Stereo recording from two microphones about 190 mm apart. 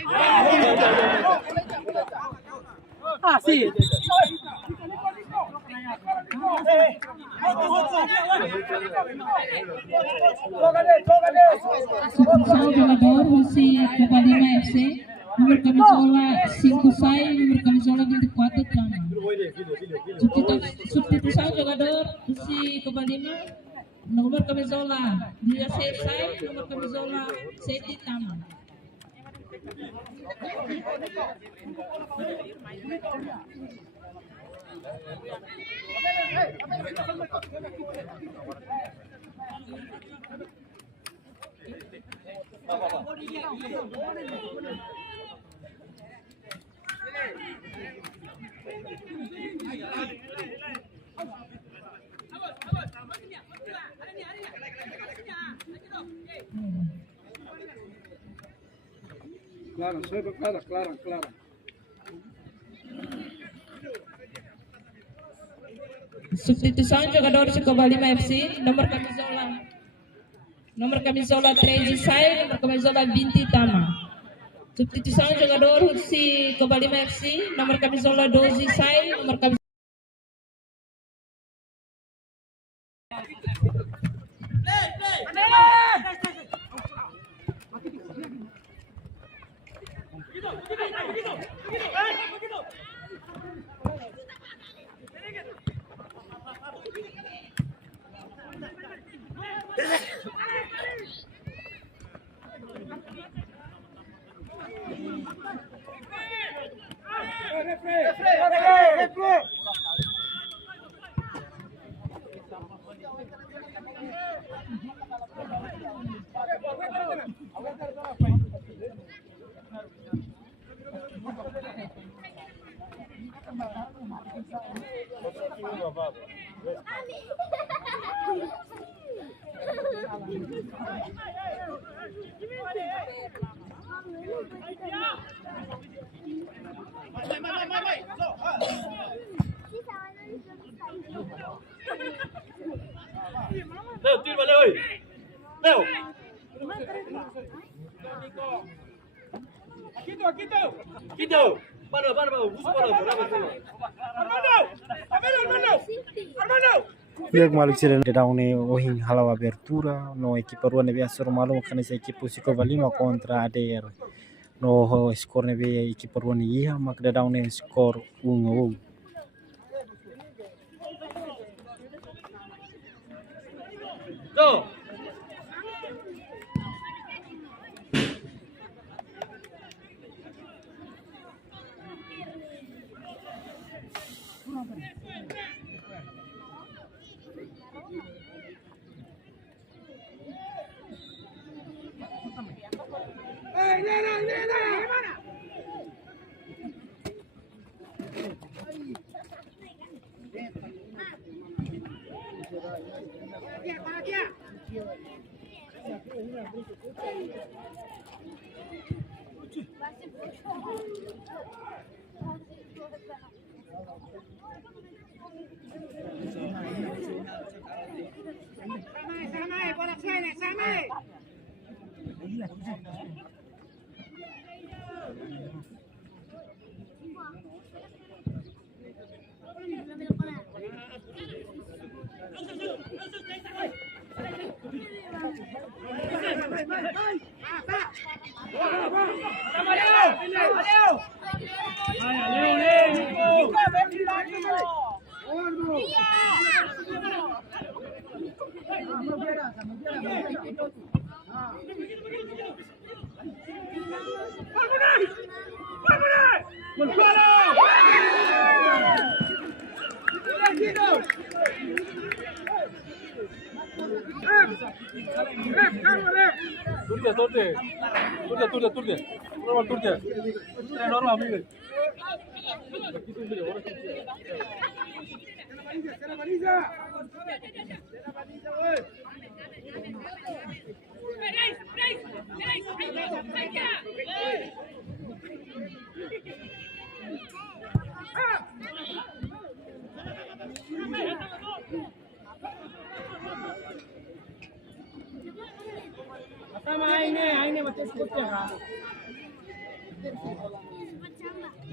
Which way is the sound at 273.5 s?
10° right (ahead or behind).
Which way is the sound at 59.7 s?
55° left (ahead or behind).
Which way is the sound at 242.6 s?
55° right (ahead or behind).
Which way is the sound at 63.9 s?
50° right (ahead or behind).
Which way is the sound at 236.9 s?
45° right (ahead or behind).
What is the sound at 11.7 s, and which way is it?
Speech, 55° right (ahead or behind).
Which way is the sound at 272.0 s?
50° left (ahead or behind).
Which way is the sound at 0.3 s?
35° right (ahead or behind).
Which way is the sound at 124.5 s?
20° right (ahead or behind).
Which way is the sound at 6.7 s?
30° right (ahead or behind).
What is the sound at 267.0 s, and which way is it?
Speech, 45° left (ahead or behind).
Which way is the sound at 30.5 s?
55° right (ahead or behind).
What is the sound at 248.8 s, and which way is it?
Chatter, 45° right (ahead or behind).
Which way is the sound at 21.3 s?
55° left (ahead or behind).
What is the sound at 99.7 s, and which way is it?
Chatter, 50° left (ahead or behind).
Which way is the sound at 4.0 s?
Centre (ahead or behind).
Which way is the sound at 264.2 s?
55° right (ahead or behind).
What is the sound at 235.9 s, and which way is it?
Chatter, 50° right (ahead or behind).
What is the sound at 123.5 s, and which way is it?
Chatter, centre (ahead or behind).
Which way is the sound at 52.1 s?
60° left (ahead or behind).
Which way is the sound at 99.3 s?
40° left (ahead or behind).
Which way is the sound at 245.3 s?
45° right (ahead or behind).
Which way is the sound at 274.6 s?
60° right (ahead or behind).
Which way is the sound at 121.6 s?
65° right (ahead or behind).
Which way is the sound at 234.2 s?
10° right (ahead or behind).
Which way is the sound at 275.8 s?
60° right (ahead or behind).